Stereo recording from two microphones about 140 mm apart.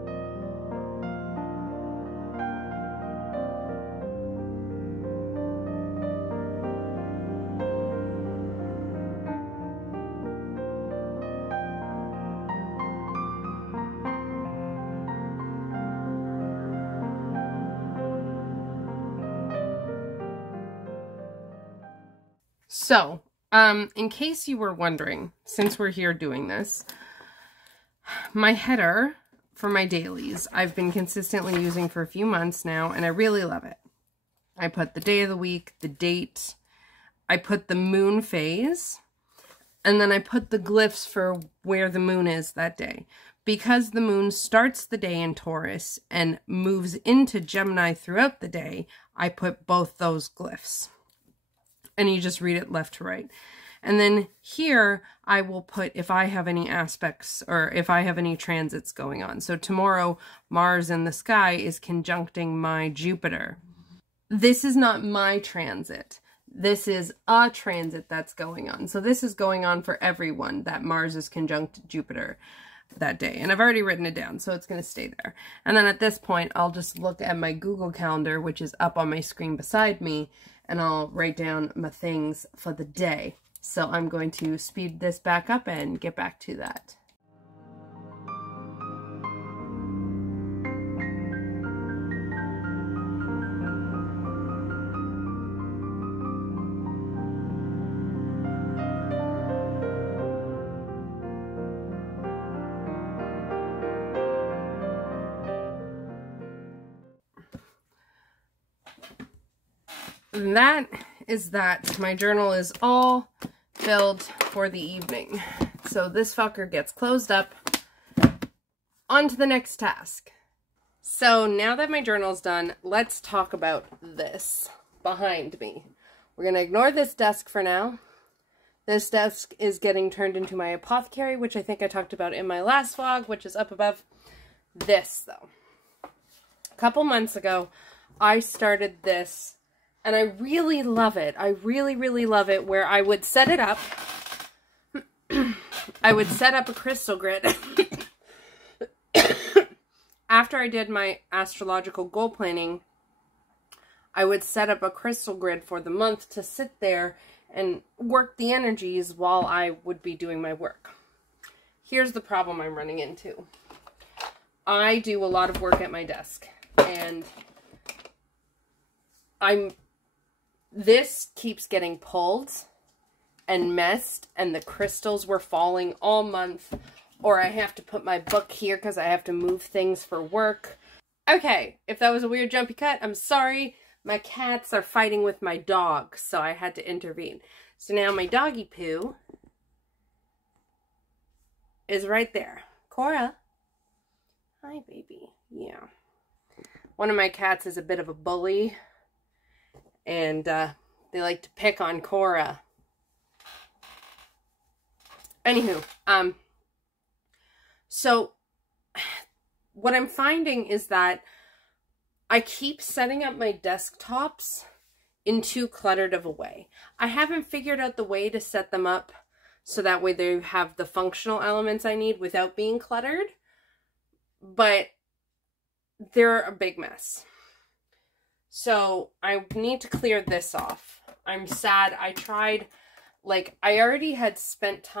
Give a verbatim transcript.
So, um, in case you were wondering, since we're here doing this, my header for my dailies, I've been consistently using for a few months now, and I really love it. I put the day of the week, the date, I put the moon phase, and then I put the glyphs for where the moon is that day. Because the moon starts the day in Taurus and moves into Gemini throughout the day, I put both those glyphs. And you just read it left to right. And then here I will put if I have any aspects or if I have any transits going on. So tomorrow Mars in the sky is conjuncting my Jupiter. This is not my transit. This is a transit that's going on. So this is going on for everyone that Mars is conjunct Jupiter that day. And I've already written it down, so it's going to stay there. And then at this point, I'll just look at my Google Calendar, which is up on my screen beside me, and I'll write down my things for the day. So I'm going to speed this back up and get back to that. And that is that. My journal is all filled for the evening. So this fucker gets closed up. On to the next task. So now that my journal's done, let's talk about this behind me. We're going to ignore this desk for now. This desk is getting turned into my apothecary, which I think I talked about in my last vlog, which is up above. This, though. A couple months ago, I started this. And I really love it. I really, really love it where I would set it up. I would set up a crystal grid. After I did my astrological goal planning, I would set up a crystal grid for the month to sit there and work the energies while I would be doing my work. Here's the problem I'm running into. I do a lot of work at my desk. And I'm... This keeps getting pulled and messed, and the crystals were falling all month, or I have to put my book here because I have to move things for work. Okay, if that was a weird jumpy cut, I'm sorry. My cats are fighting with my dog, so I had to intervene. So now my doggy poo is right there. Cora. Hi, baby. Yeah. One of my cats is a bit of a bully. And uh, they like to pick on Cora. Anywho, um, so what I'm finding is that I keep setting up my desktops in too cluttered of a way. I haven't figured out the way to set them up so that way they have the functional elements I need without being cluttered, but they're a big mess. So I need to clear this off. I'm sad. I tried, like, I already had spent time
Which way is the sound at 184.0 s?
25° right (ahead or behind).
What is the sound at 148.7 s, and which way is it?
Cough, centre (ahead or behind).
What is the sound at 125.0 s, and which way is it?
Speech, 10° right (ahead or behind).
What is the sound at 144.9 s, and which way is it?
Speech, 10° right (ahead or behind).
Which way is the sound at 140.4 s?
5° right (ahead or behind).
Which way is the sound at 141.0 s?
10° right (ahead or behind).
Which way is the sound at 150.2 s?
10° right (ahead or behind).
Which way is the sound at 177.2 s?
35° left (ahead or behind).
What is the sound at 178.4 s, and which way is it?
Speech, 15° right (ahead or behind).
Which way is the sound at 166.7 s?
40° left (ahead or behind).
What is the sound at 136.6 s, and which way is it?
Speech, 15° right (ahead or behind).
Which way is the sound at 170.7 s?
10° right (ahead or behind).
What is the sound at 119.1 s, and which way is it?
Speech, 10° right (ahead or behind).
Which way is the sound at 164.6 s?
10° right (ahead or behind).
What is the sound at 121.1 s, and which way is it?
Speech, 5° right (ahead or behind).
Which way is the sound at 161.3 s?
20° right (ahead or behind).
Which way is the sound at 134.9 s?
10° right (ahead or behind).